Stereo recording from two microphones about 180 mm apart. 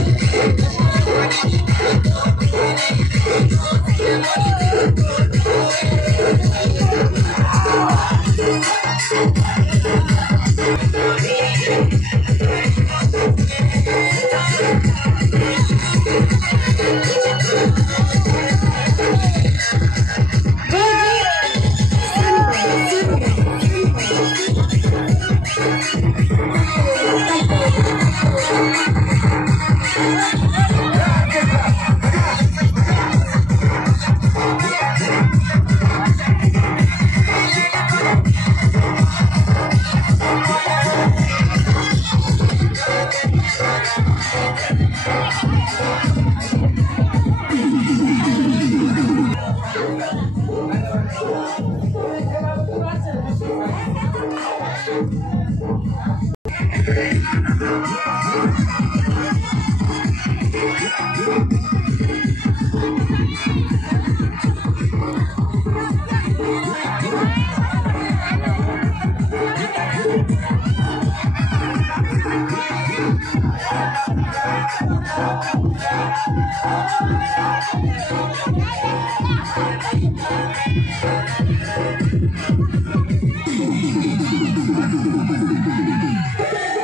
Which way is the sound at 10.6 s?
50° right (ahead or behind).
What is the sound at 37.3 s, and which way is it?
Music, 10° left (ahead or behind).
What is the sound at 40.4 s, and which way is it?
Music, 10° left (ahead or behind).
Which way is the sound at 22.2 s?
60° right (ahead or behind).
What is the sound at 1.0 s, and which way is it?
Music, 70° right (ahead or behind).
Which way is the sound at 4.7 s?
60° right (ahead or behind).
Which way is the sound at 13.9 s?
55° right (ahead or behind).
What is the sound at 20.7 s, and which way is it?
Music, 55° right (ahead or behind).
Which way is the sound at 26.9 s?
15° right (ahead or behind).